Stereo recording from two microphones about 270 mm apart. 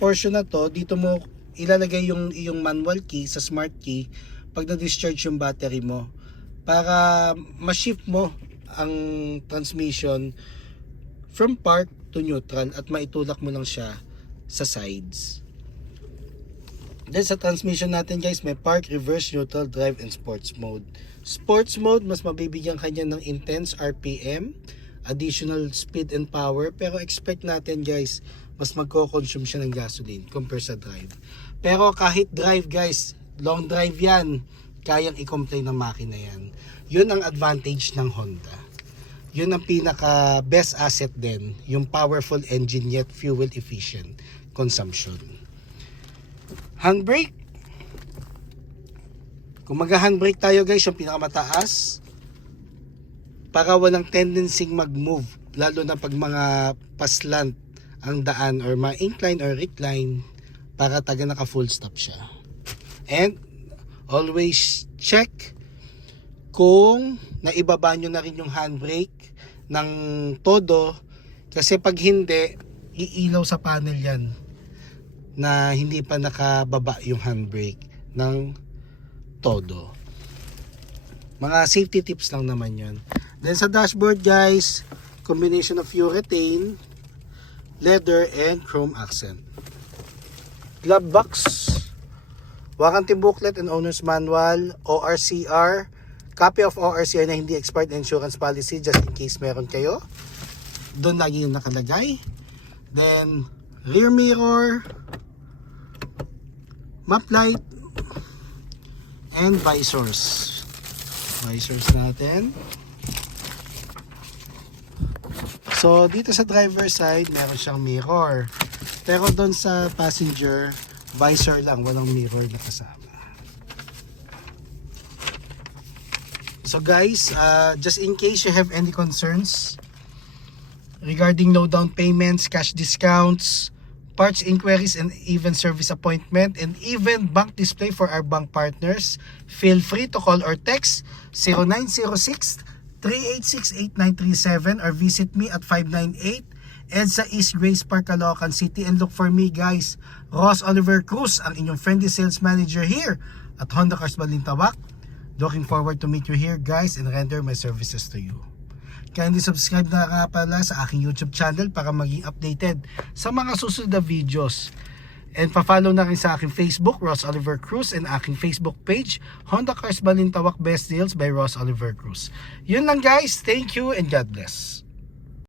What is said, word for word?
portion na to, dito mo ilalagay yung yung manual key sa smart key pag na-discharge yung battery mo, para ma-shift mo ang transmission from park to neutral at maitulak mo lang siya sa sides. Then sa transmission natin guys, may park, reverse, neutral, drive, and sports mode. Sports mode, mas mabibigyan kanya ng intense R P M, additional speed and power, pero expect natin guys, mas magko-consume siya ng gasoline compare sa drive. Pero kahit drive guys, long drive yan, kayang i-complain ng makina yan. Yun ang advantage ng Honda. Yun ang pinaka best asset din, yung powerful engine yet fuel efficient consumption. Handbrake. Kung mag-handbrake tayo guys, yung pinakamataas, para walang tendency mag-move, lalo na pag mga paslant ang daan or ma-incline or recline, para taga naka full stop siya. And always check kung naibaba nyo na rin yung handbrake ng todo, kasi pag hindi, iilaw sa panel yan na hindi pa nakababa yung handbrake ng todo. Mga safety tips lang naman yun. Then sa dashboard guys, combination of urethane, leather, and chrome accent. Glove box, warranty booklet and owner's manual, O R C R, copy of O R C R na hindi expired insurance policy just in case meron kayo. Doon lagi yung nakalagay. Then rear mirror, map light, and visors. Visors natin. So dito sa driver side, meron siyang mirror. Pero doon sa passenger, visor lang, walang mirror na kasama. So guys, uh, just in case you have any concerns regarding low down payments, cash discounts, parts inquiries, and even service appointment, and even bank display for our bank partners, feel free to call or text zero nine zero six, three eight six, eight nine three seven or visit me at five nine eight EDSA East Grace Park, Caloocan City, and look for me guys, Ross Oliver Cruz, ang inyong friendly sales manager here at Honda Cars Balintawak. Looking forward to meet you here guys and render my services to you. Kindly subscribe na nga pala sa aking YouTube channel para maging updated sa mga susunod na videos. And pa-follow na rin sa aking Facebook, Ross Oliver Cruz, and aking Facebook page, Honda Cars Balintawak Best Deals by Ross Oliver Cruz. Yun lang guys, thank you and God bless.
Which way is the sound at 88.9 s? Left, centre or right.
Centre.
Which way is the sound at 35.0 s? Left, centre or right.
Centre.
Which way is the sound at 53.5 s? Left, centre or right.
Centre.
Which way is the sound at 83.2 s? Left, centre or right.
Centre.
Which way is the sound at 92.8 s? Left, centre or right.
Centre.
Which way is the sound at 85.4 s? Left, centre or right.
Centre.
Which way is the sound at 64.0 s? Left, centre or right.
Centre.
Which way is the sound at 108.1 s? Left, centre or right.
Centre.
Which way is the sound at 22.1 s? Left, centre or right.
Centre.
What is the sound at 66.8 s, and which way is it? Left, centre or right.
A man's voice, centre.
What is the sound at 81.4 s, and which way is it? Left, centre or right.
A man's voice, centre.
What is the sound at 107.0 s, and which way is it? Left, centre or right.
Speech, centre.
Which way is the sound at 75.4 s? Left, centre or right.
Centre.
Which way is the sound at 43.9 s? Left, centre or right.
Centre.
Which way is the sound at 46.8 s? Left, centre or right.
Centre.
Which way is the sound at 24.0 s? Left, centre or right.
Centre.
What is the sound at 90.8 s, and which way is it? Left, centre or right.
Speech, centre.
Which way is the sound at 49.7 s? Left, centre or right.
Centre.